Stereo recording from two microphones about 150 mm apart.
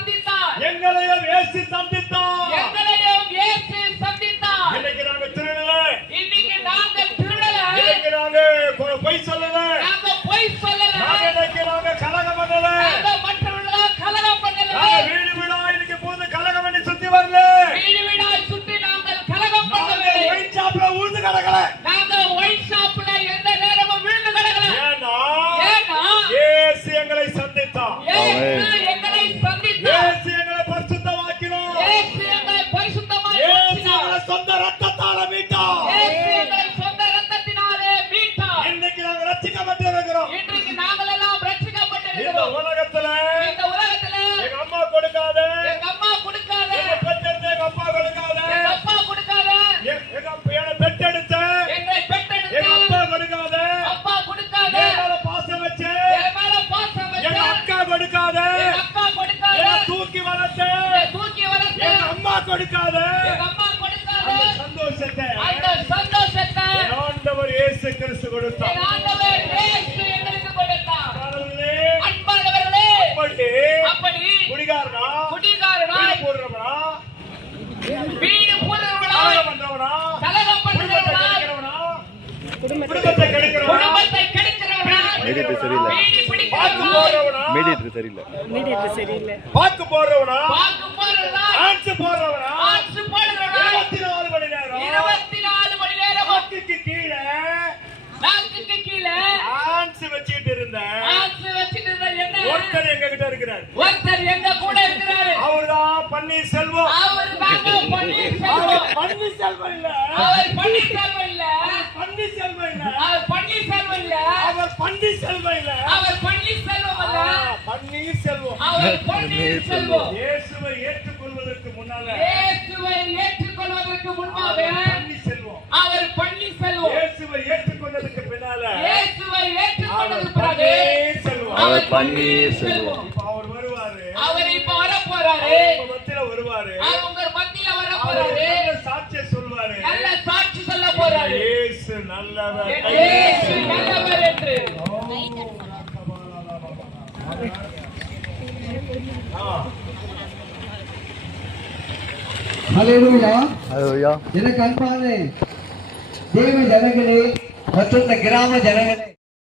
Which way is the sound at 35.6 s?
15° right (ahead or behind).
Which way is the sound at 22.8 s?
10° right (ahead or behind).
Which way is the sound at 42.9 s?
5° left (ahead or behind).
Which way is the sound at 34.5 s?
25° right (ahead or behind).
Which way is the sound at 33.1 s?
20° right (ahead or behind).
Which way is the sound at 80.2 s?
10° left (ahead or behind).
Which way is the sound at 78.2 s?
5° right (ahead or behind).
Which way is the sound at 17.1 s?
10° right (ahead or behind).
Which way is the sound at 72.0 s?
Centre (ahead or behind).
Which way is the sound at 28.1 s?
10° right (ahead or behind).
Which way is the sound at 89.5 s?
10° right (ahead or behind).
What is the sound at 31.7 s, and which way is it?
Music, 15° right (ahead or behind).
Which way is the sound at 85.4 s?
Centre (ahead or behind).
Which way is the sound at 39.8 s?
10° right (ahead or behind).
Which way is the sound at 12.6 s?
Centre (ahead or behind).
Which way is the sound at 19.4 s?
10° right (ahead or behind).